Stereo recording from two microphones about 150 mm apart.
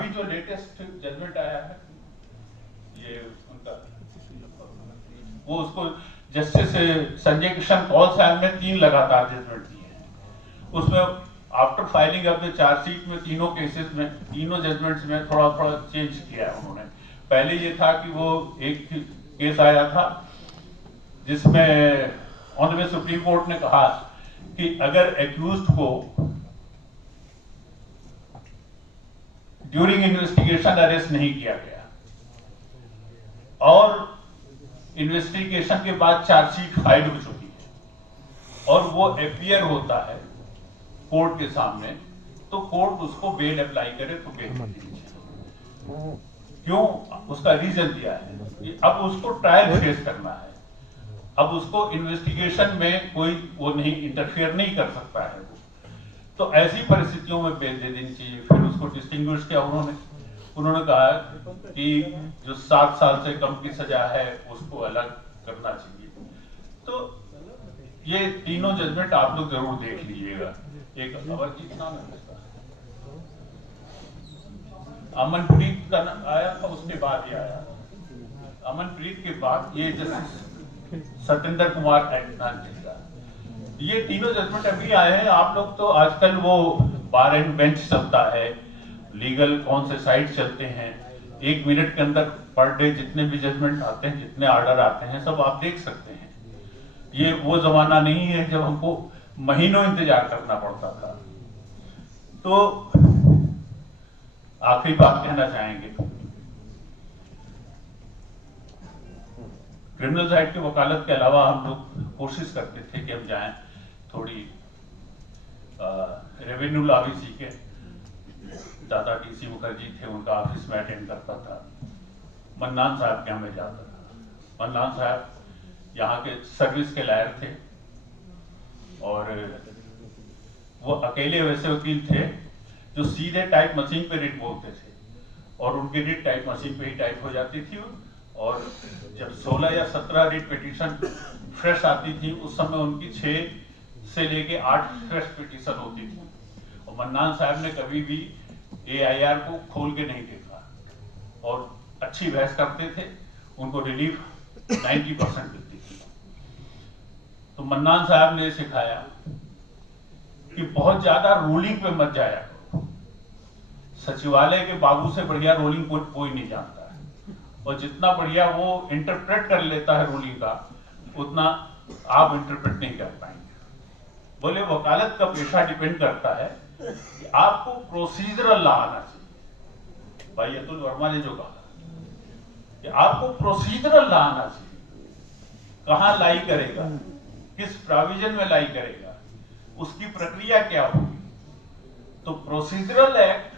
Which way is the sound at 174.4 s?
55° left (ahead or behind).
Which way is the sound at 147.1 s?
50° left (ahead or behind).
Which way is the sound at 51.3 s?
50° left (ahead or behind).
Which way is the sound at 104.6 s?
50° left (ahead or behind).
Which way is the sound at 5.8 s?
50° left (ahead or behind).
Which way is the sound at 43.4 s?
55° left (ahead or behind).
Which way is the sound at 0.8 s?
50° left (ahead or behind).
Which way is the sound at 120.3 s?
55° left (ahead or behind).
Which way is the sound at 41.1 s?
50° left (ahead or behind).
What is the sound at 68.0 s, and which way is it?
A man's voice, 45° left (ahead or behind).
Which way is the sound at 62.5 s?
45° left (ahead or behind).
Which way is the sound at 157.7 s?
50° left (ahead or behind).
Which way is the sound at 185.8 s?
55° left (ahead or behind).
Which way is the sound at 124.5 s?
50° left (ahead or behind).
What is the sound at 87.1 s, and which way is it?
Speech, 50° left (ahead or behind).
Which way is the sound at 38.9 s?
55° left (ahead or behind).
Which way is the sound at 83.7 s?
45° left (ahead or behind).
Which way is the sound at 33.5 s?
55° left (ahead or behind).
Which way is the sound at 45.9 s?
60° right (ahead or behind).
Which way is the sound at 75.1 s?
50° left (ahead or behind).